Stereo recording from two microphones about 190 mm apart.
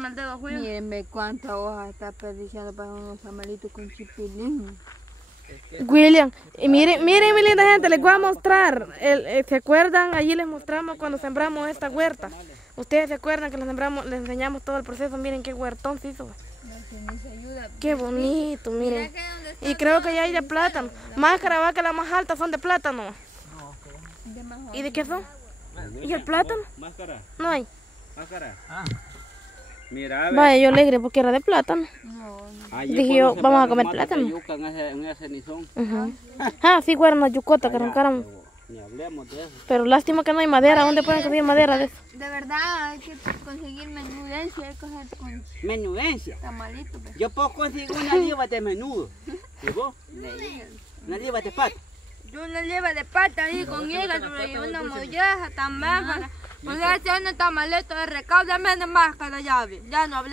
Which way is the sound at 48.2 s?
25° left (ahead or behind).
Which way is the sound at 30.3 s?
5° right (ahead or behind).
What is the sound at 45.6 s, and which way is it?
Speech, 25° left (ahead or behind).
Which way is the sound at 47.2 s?
25° left (ahead or behind).